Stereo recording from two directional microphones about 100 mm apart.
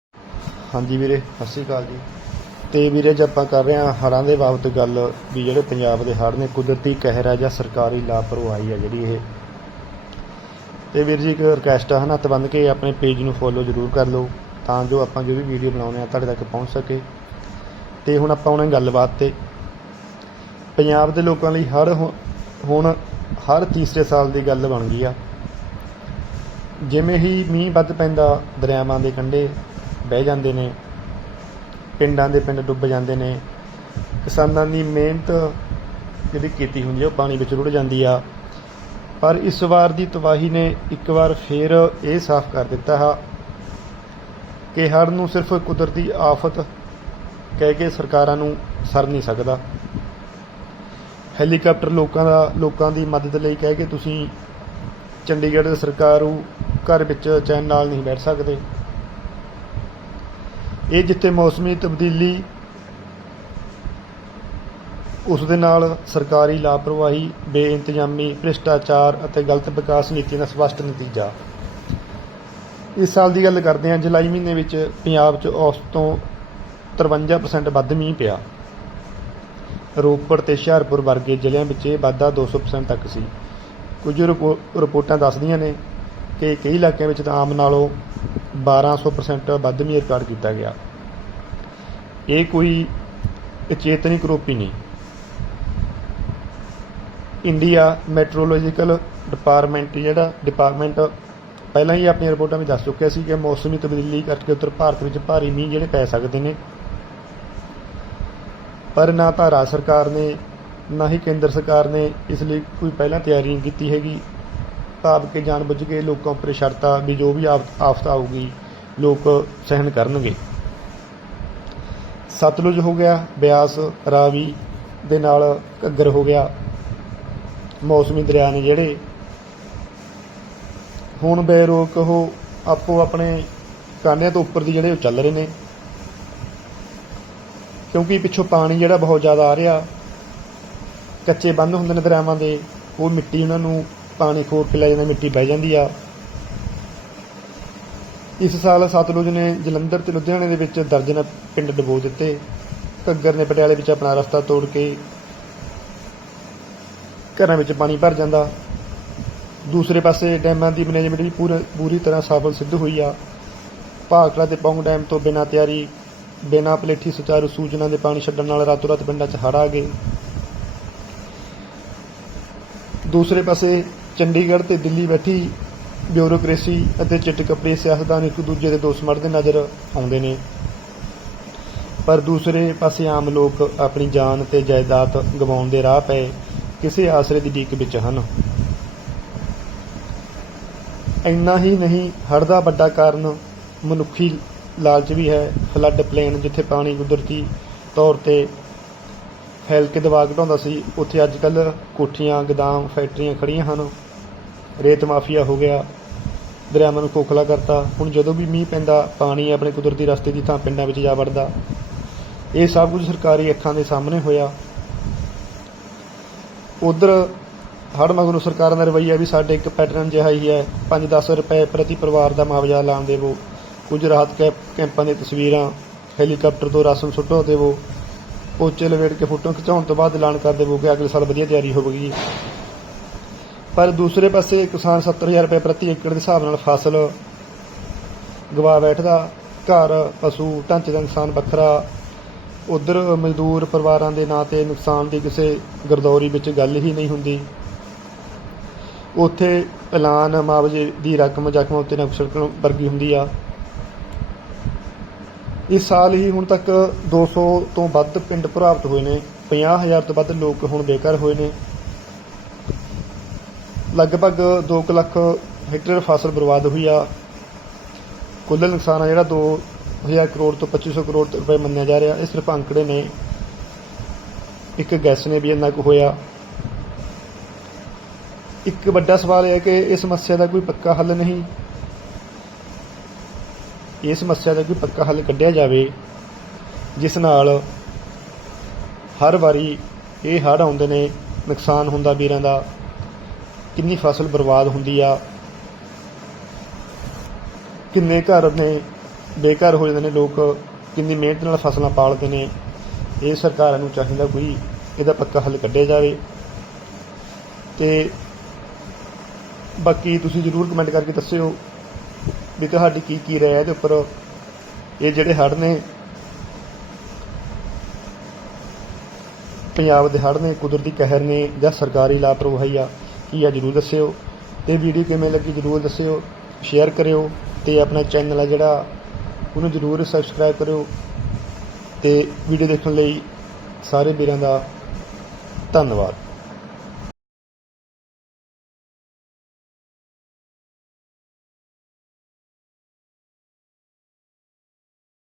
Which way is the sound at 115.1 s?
45° right (ahead or behind).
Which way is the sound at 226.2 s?
70° right (ahead or behind).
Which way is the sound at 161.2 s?
65° right (ahead or behind).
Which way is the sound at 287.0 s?
60° right (ahead or behind).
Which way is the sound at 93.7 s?
65° right (ahead or behind).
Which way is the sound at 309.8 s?
65° right (ahead or behind).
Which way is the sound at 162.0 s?
55° right (ahead or behind).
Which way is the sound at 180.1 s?
75° right (ahead or behind).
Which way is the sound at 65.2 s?
50° right (ahead or behind).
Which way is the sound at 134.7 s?
65° right (ahead or behind).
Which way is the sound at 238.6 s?
70° right (ahead or behind).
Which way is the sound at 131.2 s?
45° right (ahead or behind).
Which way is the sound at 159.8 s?
60° right (ahead or behind).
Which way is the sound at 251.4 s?
60° right (ahead or behind).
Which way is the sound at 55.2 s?
55° right (ahead or behind).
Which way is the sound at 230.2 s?
65° right (ahead or behind).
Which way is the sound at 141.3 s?
55° right (ahead or behind).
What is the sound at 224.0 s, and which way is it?
A man's voice, 60° right (ahead or behind).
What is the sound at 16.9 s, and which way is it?
A man's voice, 50° right (ahead or behind).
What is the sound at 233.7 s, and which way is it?
Speech, 60° right (ahead or behind).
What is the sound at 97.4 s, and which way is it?
A man's voice, 55° right (ahead or behind).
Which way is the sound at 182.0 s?
60° right (ahead or behind).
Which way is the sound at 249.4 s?
70° right (ahead or behind).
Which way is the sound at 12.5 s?
80° right.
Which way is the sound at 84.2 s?
55° right (ahead or behind).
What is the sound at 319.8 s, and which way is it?
Speech, 55° right (ahead or behind).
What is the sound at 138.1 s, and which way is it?
A man's voice, 55° right (ahead or behind).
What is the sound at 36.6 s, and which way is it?
A man's voice, 55° right (ahead or behind).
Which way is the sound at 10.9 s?
45° right (ahead or behind).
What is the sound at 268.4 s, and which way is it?
Speech, 55° right (ahead or behind).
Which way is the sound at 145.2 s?
65° right (ahead or behind).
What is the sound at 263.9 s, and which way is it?
Speech, 60° right (ahead or behind).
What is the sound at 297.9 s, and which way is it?
Speech, 60° right (ahead or behind).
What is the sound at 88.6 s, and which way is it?
A man's voice, 45° right (ahead or behind).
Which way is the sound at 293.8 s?
55° right (ahead or behind).